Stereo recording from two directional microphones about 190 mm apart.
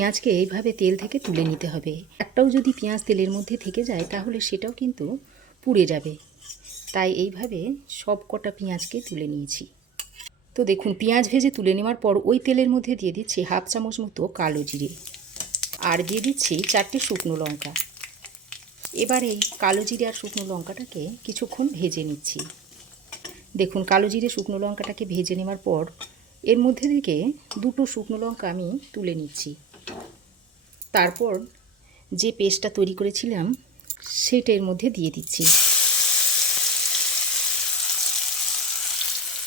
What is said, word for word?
পেঁয়াজকে এইভাবে তেল থেকে তুলে নিতে হবে। একটাও যদি পেঁয়াজ তেলের মধ্যে থেকে যায় তাহলে সেটাও কিন্তু পুড়ে যাবে, তাই এইভাবে সব কটা পেঁয়াজকে তুলে নিয়েছি। তো দেখুন পেঁয়াজ ভেজে তুলে নেওয়ার পর ওই তেলের মধ্যে দিয়ে দিচ্ছি হাফ চামচ মতো কালো জিরে আর দিয়ে দিচ্ছি চারটে শুকনো লঙ্কা। এবার এই কালো জিরে আর শুকনো লঙ্কাটাকে কিছুক্ষণ ভেজে নিচ্ছি। দেখুন কালো জিরে শুকনো লঙ্কাটাকে ভেজে নেওয়ার পর এর মধ্যে থেকে দুটো শুকনো লঙ্কা আমি তুলে নিচ্ছি। তারপর যে পেস্টটা তৈরি করেছিলাম সেটা এর মধ্যে দিয়ে দিচ্ছি।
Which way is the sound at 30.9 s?
55° right (ahead or behind).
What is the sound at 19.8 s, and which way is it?
Speech, 40° right (ahead or behind).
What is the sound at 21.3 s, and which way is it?
Speech, 45° right (ahead or behind).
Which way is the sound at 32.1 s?
30° right (ahead or behind).